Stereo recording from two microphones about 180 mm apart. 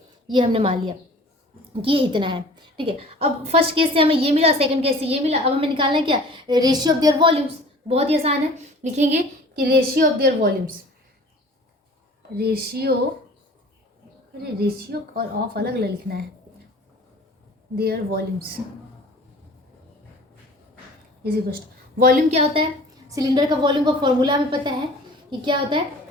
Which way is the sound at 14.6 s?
60° right (ahead or behind).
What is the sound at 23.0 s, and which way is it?
A woman's voice, 20° right (ahead or behind).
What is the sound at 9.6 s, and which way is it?
A woman's voice, 55° right (ahead or behind).